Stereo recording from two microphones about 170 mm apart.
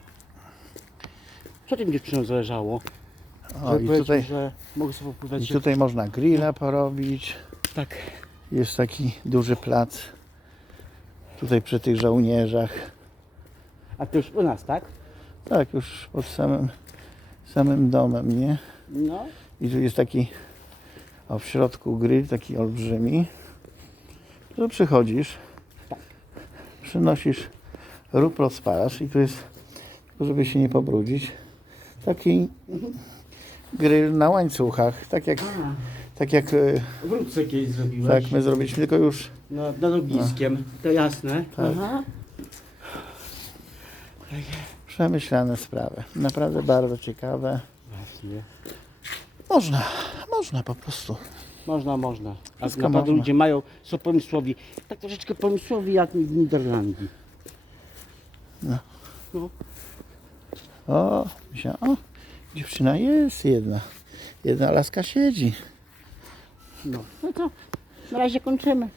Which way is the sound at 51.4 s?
10° right (ahead or behind).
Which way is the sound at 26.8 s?
10° right (ahead or behind).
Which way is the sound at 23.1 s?
10° right (ahead or behind).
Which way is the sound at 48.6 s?
90° left.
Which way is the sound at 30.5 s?
20° right (ahead or behind).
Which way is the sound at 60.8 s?
5° left (ahead or behind).